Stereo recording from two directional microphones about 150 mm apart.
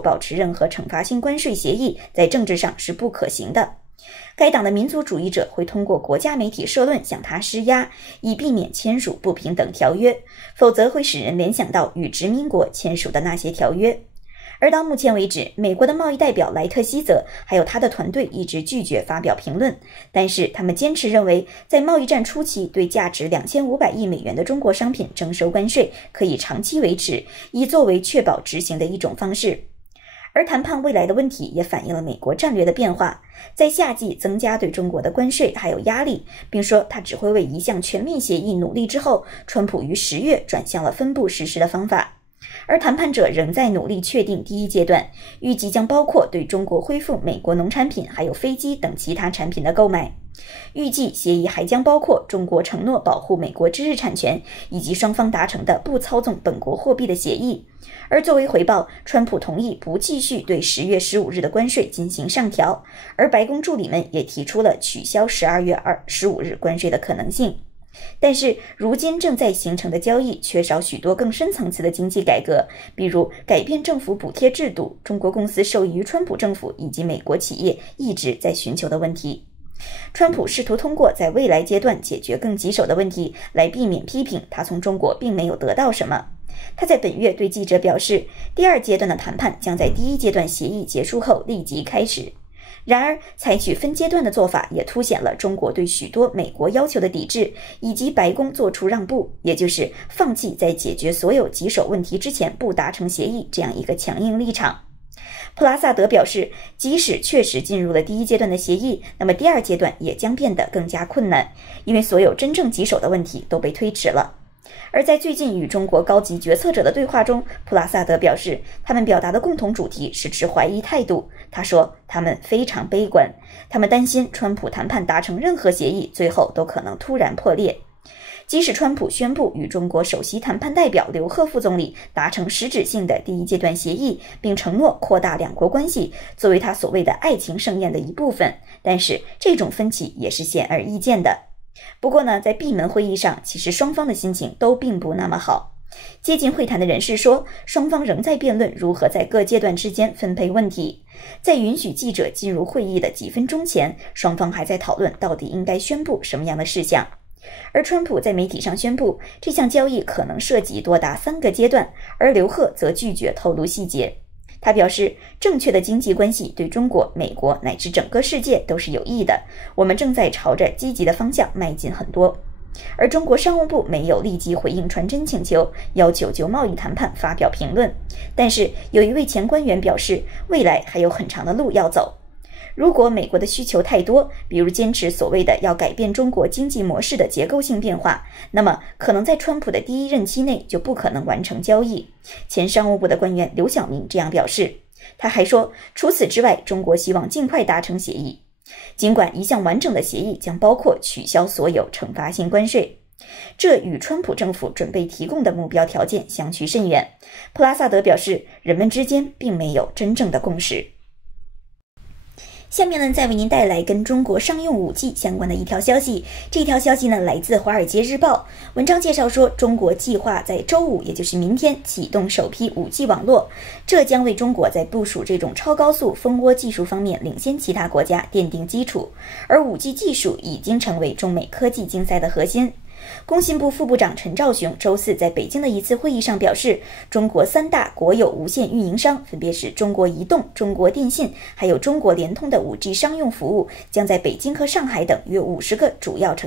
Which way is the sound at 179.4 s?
25° right (ahead or behind).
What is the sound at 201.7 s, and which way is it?
Speech, 20° right (ahead or behind).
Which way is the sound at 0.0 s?
25° right (ahead or behind).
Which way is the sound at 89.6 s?
20° right (ahead or behind).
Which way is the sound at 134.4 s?
25° right (ahead or behind).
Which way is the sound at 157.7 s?
25° right (ahead or behind).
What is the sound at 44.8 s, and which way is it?
Speech, 25° right (ahead or behind).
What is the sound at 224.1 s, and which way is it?
Speech, 20° right (ahead or behind).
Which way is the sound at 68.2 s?
25° right (ahead or behind).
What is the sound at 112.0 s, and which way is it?
Speech, 25° right (ahead or behind).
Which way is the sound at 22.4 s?
20° right (ahead or behind).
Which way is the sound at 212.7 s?
25° right (ahead or behind).